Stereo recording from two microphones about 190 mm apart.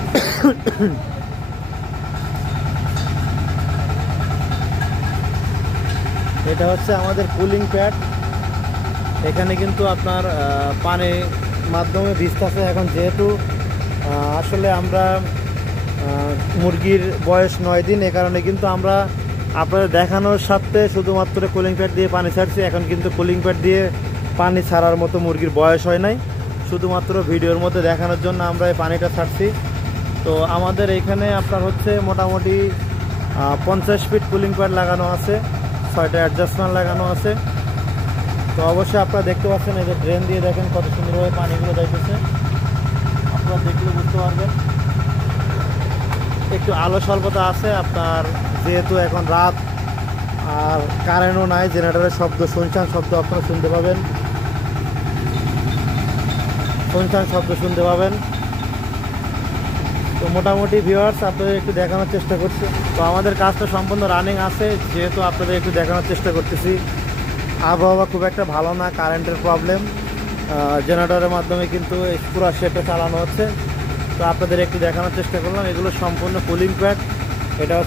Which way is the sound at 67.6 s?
20° left (ahead or behind).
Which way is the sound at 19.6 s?
10° left (ahead or behind).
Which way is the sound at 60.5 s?
10° left (ahead or behind).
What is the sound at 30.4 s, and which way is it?
Speech, centre (ahead or behind).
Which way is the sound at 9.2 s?
10° left (ahead or behind).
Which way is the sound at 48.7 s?
15° left (ahead or behind).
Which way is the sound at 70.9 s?
5° left (ahead or behind).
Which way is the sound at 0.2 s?
25° left (ahead or behind).